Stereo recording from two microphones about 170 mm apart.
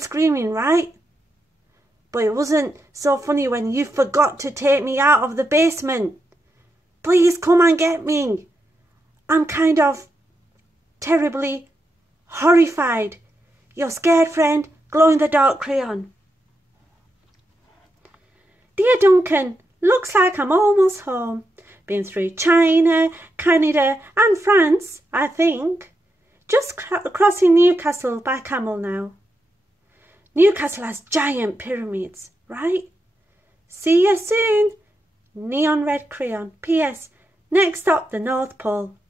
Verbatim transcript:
screaming, right? But it wasn't so funny when you forgot to take me out of the basement. Please come and get me. I'm kind of terribly horrified. Your scared friend, glow-in-the-dark crayon. Dear Duncan, looks like I'm almost home. Been through China, Canada and France, I think. Just crossing Newcastle by camel now. Newcastle has giant pyramids, right? See you soon. Neon red crayon. P S. Next stop, the North Pole.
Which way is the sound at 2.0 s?
15° right (ahead or behind).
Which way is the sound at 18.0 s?
10° right (ahead or behind).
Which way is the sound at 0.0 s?
15° right (ahead or behind).